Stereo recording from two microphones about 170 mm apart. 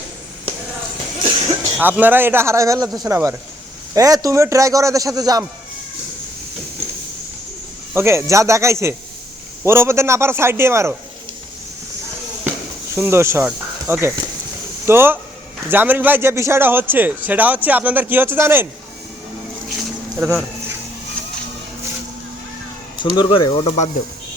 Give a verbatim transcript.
আপনারা এটা হারাই ফেলতেছেন আবার। এ তুমিও ট্রাই করো এদের সাথে জাম্প। ওকে, যা দেখাইছে ওর ওপর না পারো সাইড দিয়ে মারো। সুন্দর শট। ওকে, তো জামিল ভাই যে বিষয়টা হচ্ছে সেটা হচ্ছে আপনাদের কি হচ্ছে জানেন, এটা ধর সুন্দর করে ওটা বাদ দাও।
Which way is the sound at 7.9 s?
15° right (ahead or behind).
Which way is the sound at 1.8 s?
10° right (ahead or behind).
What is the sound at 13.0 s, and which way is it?
A man's voice, 15° right (ahead or behind).